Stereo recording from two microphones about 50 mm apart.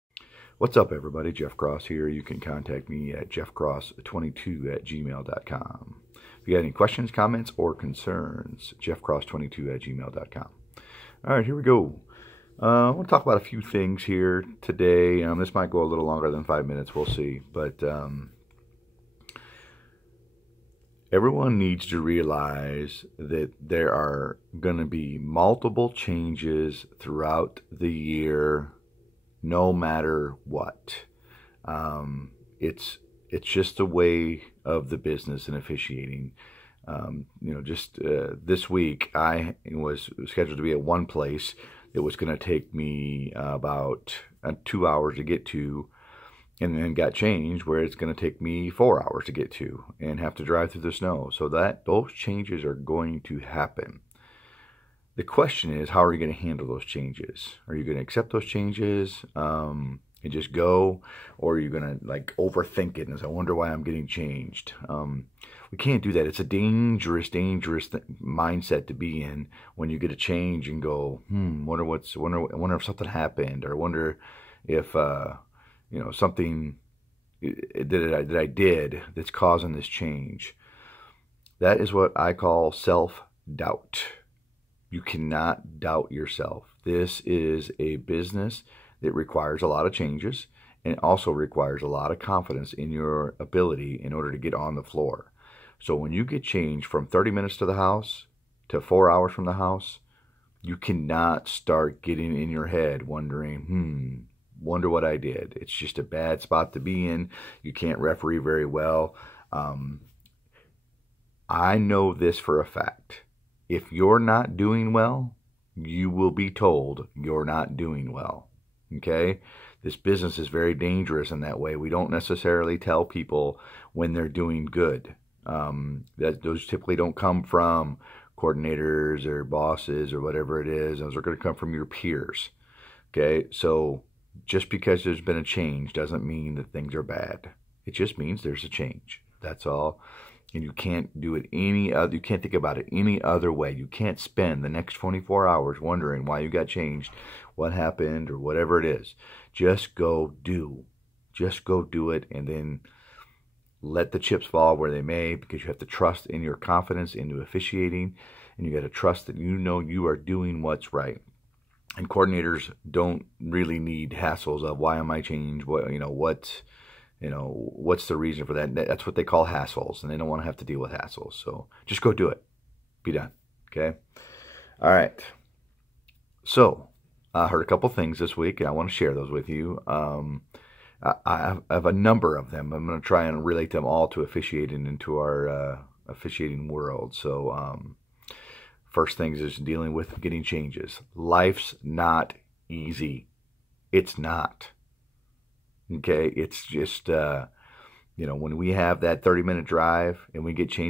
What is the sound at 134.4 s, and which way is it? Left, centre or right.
Speech, left.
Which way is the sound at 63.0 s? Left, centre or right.
Left.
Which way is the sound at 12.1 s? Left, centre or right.
Left.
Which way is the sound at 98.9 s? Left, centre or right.
Left.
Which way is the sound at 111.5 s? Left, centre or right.
Left.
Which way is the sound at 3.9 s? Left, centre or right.
Left.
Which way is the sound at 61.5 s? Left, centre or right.
Left.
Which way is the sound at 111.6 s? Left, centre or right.
Left.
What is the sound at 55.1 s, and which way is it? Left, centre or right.
Speech, left.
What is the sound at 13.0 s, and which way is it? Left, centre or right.
Speech, left.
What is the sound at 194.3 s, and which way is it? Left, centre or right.
Speech, left.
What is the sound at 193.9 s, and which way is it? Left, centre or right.
Speech, left.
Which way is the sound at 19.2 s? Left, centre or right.
Left.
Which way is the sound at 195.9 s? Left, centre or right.
Left.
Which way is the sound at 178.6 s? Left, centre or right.
Left.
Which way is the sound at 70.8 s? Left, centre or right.
Left.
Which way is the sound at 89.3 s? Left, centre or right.
Left.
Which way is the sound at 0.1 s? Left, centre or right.
Left.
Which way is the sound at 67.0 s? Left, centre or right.
Left.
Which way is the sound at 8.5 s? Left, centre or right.
Left.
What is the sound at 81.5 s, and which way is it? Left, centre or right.
Speech, left.